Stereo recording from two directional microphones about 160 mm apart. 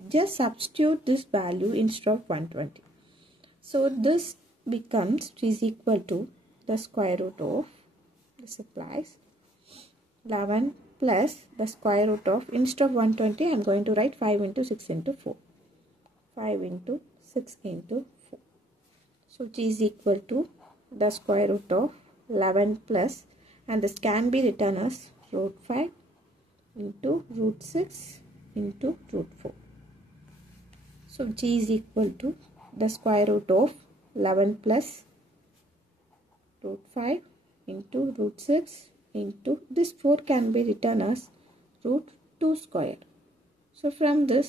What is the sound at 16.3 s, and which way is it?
A woman's voice, 40° right (ahead or behind).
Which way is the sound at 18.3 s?
45° right (ahead or behind).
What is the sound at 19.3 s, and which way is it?
A woman's voice, 40° right (ahead or behind).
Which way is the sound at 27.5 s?
40° right (ahead or behind).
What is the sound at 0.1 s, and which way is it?
A woman's voice, 35° right (ahead or behind).